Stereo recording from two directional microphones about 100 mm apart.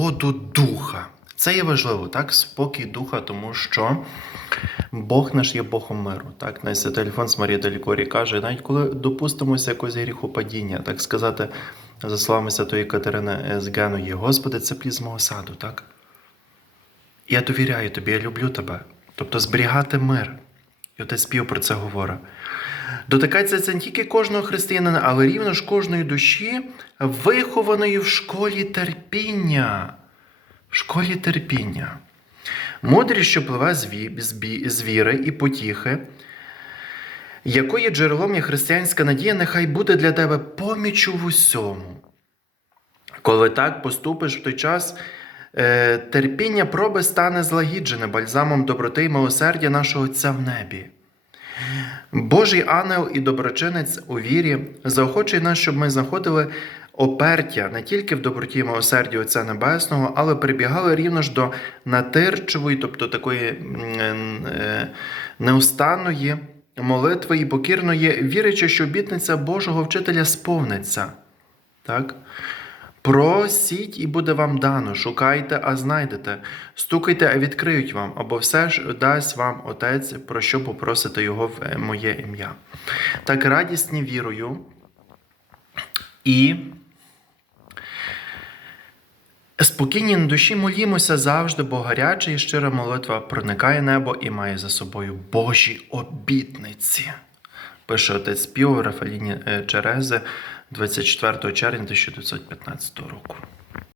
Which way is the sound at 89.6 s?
50° right (ahead or behind).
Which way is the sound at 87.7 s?
50° right (ahead or behind).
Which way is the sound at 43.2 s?
40° right (ahead or behind).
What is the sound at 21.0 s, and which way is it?
Speech, 40° right (ahead or behind).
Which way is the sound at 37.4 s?
40° right (ahead or behind).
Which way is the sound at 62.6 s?
40° right (ahead or behind).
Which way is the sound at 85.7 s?
50° right (ahead or behind).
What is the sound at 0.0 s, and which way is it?
Speech, 25° right (ahead or behind).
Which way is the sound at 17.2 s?
40° right (ahead or behind).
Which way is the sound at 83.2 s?
40° right (ahead or behind).